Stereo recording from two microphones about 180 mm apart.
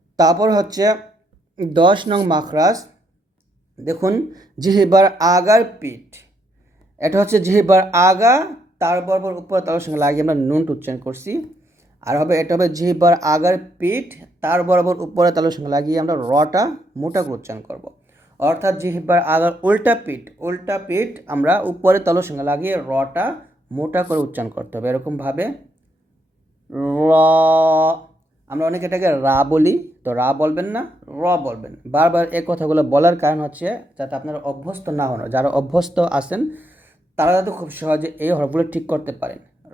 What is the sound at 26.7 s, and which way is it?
Speech, 10° right (ahead or behind).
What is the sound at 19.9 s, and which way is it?
Speech, 10° right (ahead or behind).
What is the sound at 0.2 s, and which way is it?
Speech, 20° right (ahead or behind).